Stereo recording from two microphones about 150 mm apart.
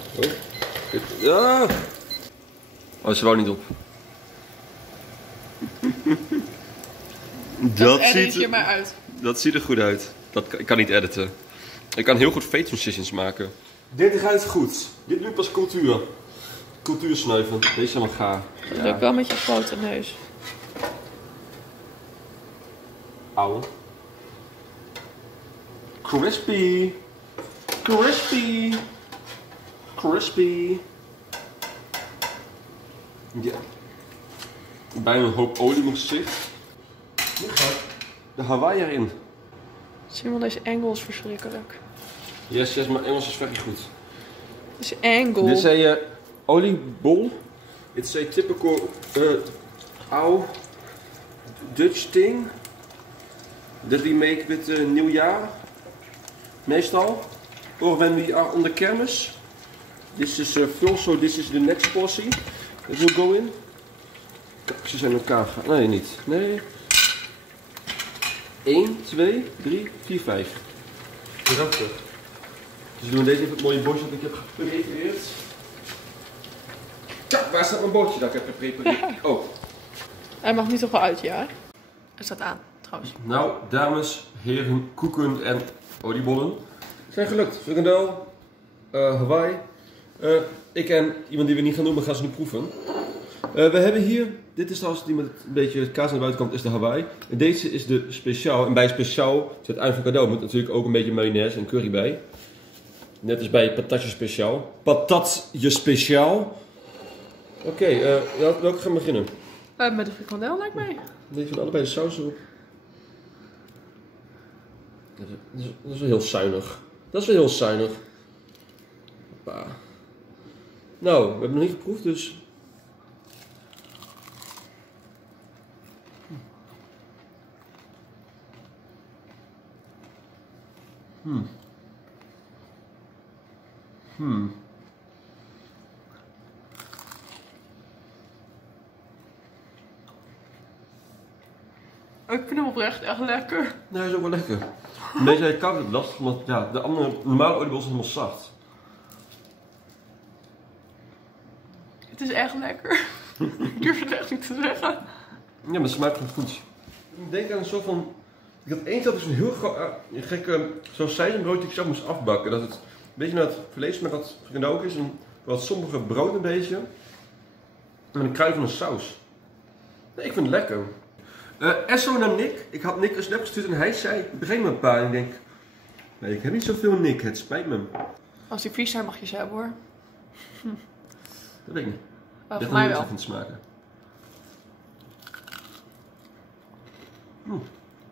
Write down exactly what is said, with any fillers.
Oh, ja. Oh, ze wou niet op. Dat, dat ziet je maar uit. Dat ziet er goed uit. Dat kan, ik kan niet editen. Ik kan heel goed face transitions maken. Dit ruikt goed. Dit nu pas cultuur. Cultuursnuiven. Deze is helemaal gaar. Dat is ja. ook wel met je grote neus. Auw. Crispy. Crispy. Crispy. Ja. Bijna een hoop olie in mijn gezicht. Nu gaat de Hawaii erin. Simon is Engels verschrikkelijk. Yes, yes, maar Engels is very goed. Het is Engels. Dit is een uh, oliebol. Dit is een typical uh, oud Dutch thing. That we make with uh, nieuwjaar. Meestal. Or when we are on the kermis. This is uh, full, so this is the next portie. That will go in. Kijk, ze zijn elkaar gaan. Nee, niet. Nee. één, twee, drie, vier, vijf. Prachtig. Dus doen we deze even het mooie bordje dat ik heb geprepareerd. Kijk, waar staat mijn bordje dat ik heb geprepareerd? Oh. Hij mag nu toch wel uit, ja? Het staat aan, trouwens. Nou, dames, heren, koeken en oliebollen zijn gelukt. Frikandel, uh, Hawaii. Uh, ik en iemand die we niet gaan noemen, gaan ze nu proeven. Uh, we hebben hier, dit is trouwens die met een beetje kaas aan de buitenkant, is de Hawaii. En deze is de speciaal. En bij speciaal zit uit van cadeau. Moet natuurlijk ook een beetje mayonaise en curry bij. Net als bij patatje speciaal. Patatje speciaal. Oké, okay, uh, welke gaan we beginnen? Uh, met de frikandel lijkt mij. Deze van allebei de saus erop. Dat is, dat is wel heel zuinig. Dat is wel heel zuinig. Hoppa. Nou, we hebben nog niet geproefd, dus... Hmm. Hmm. Ik vind hem oprecht echt lekker. Nee, hij is ook wel lekker. Deze koud het lastig, want ja, de andere normale oliebollen zijn helemaal zacht. Het is echt lekker. Ik durf het echt niet te zeggen. Ja, maar het smaakt gewoon goed. Ik denk aan een soort van... Ik had één keer zo'n heel uh, gekke zo'n seizenbrood die ik zelf moest afbakken. Dat het een beetje naar het vlees met dat frikandel ook is. En wat sommige brood een beetje. En een kruid van een saus. Nee, ik vind het lekker. Uh, Esso naar Nick. Ik had Nick een snap gestuurd en hij zei, breng me een paar. En ik denk, nee, ik heb niet zoveel Nick, het spijt me. Als die vies zijn mag je ze hebben hoor. Hm. Dat weet ik niet. Oh, voor mij wel. Smaken. Hm.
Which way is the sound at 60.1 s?
65° right (ahead or behind).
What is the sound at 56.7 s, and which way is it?
Speech, 55° right (ahead or behind).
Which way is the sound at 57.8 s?
65° right (ahead or behind).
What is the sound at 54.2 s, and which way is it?
Speech, 70° right (ahead or behind).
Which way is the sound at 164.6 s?
5° left (ahead or behind).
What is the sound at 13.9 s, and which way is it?
A man's voice, 20° right (ahead or behind).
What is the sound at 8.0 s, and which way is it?
Speech, 60° right (ahead or behind).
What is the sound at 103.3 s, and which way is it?
A man's voice, centre (ahead or behind).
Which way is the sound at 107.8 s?
Centre (ahead or behind).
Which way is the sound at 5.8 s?
5° left (ahead or behind).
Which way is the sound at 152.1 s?
10° left (ahead or behind).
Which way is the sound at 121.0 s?
5° right (ahead or behind).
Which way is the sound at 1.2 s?
45° left (ahead or behind).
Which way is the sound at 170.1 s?
5° left (ahead or behind).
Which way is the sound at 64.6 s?
40° right (ahead or behind).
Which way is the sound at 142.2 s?
10° left (ahead or behind).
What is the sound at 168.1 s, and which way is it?
Speech, 10° left (ahead or behind).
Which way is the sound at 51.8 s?
70° right (ahead or behind).